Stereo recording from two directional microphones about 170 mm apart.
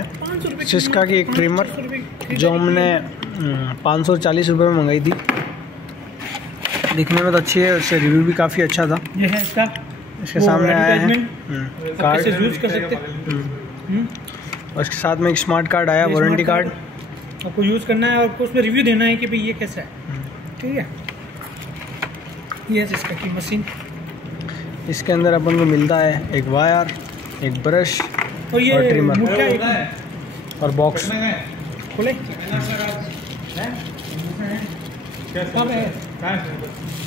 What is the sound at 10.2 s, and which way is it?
Speech, 5° right (ahead or behind).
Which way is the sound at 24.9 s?
20° left (ahead or behind).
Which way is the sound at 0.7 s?
25° left (ahead or behind).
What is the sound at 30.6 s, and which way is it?
A man's voice, 15° left (ahead or behind).